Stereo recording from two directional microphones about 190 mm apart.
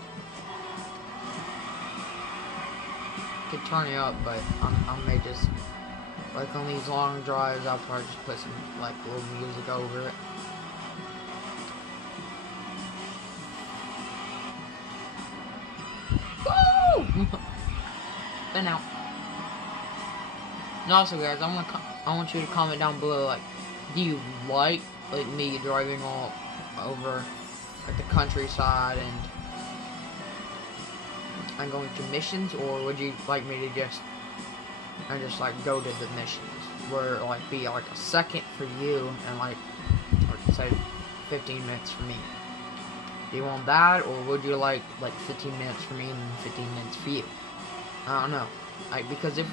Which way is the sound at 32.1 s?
15° left (ahead or behind).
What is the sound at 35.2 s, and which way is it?
Speech, 15° left (ahead or behind).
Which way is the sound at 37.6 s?
15° left (ahead or behind).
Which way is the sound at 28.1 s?
15° left (ahead or behind).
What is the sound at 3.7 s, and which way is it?
Speech, 20° left (ahead or behind).